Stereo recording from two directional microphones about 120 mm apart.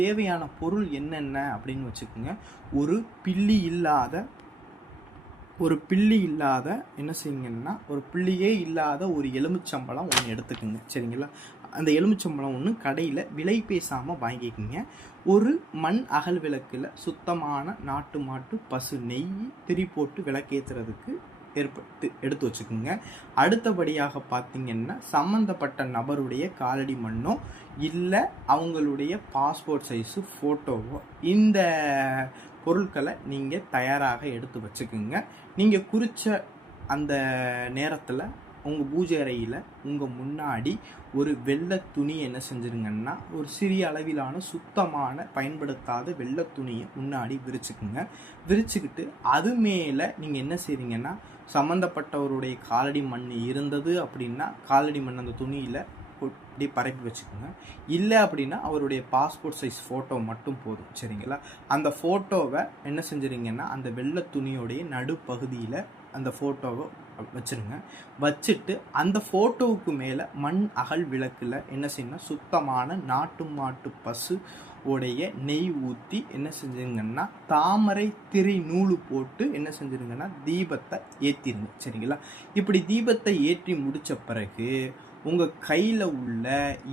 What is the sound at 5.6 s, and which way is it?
A man's voice, 15° right (ahead or behind).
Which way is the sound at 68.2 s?
15° right (ahead or behind).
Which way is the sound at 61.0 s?
15° right (ahead or behind).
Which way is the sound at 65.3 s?
20° right (ahead or behind).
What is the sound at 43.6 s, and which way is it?
A man's voice, 15° right (ahead or behind).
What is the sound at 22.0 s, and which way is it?
Speech, 15° right (ahead or behind).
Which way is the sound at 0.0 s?
15° right (ahead or behind).